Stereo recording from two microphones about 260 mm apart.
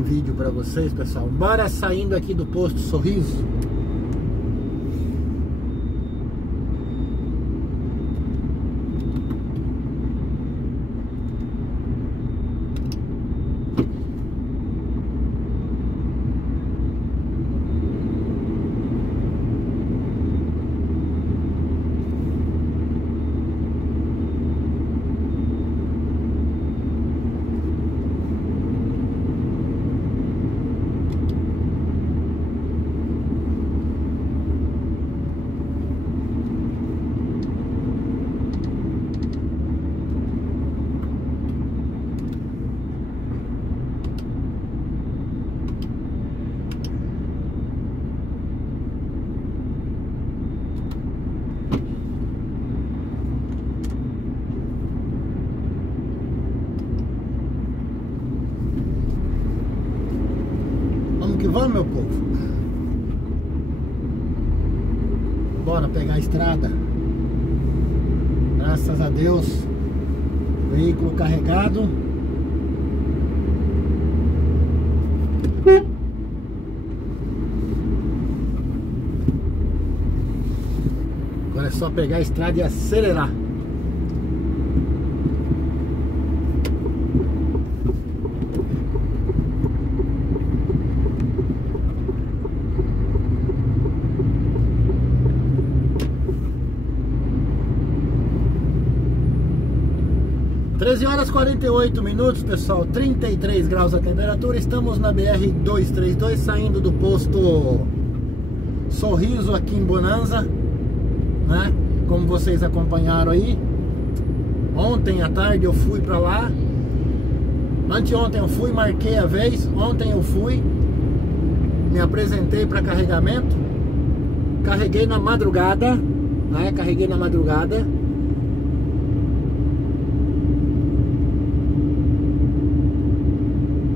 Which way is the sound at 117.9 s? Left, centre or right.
Centre.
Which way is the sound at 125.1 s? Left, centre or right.
Centre.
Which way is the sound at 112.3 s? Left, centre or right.
Centre.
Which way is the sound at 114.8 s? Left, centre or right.
Centre.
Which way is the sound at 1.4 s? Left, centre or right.
Centre.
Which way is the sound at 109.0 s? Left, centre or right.
Centre.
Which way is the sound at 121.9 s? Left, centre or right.
Centre.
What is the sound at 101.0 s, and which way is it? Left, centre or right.
Speech, centre.